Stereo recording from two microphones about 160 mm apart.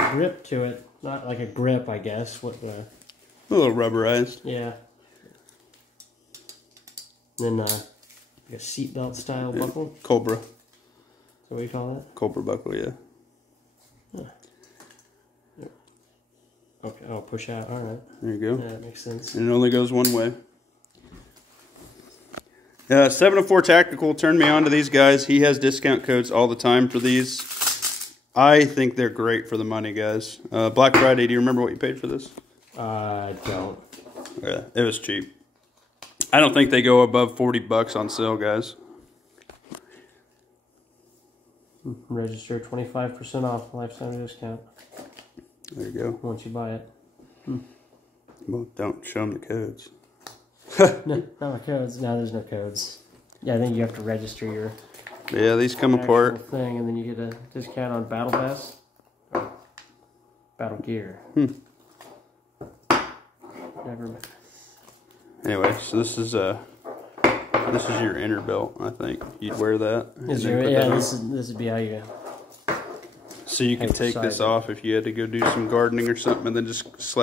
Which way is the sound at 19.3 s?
20° left (ahead or behind).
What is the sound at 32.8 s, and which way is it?
Speech, 40° left (ahead or behind).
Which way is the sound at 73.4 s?
10° left (ahead or behind).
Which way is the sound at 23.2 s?
Centre (ahead or behind).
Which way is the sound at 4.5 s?
40° left (ahead or behind).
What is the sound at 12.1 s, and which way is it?
Speech, 25° left (ahead or behind).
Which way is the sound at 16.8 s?
50° left (ahead or behind).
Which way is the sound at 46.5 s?
25° left (ahead or behind).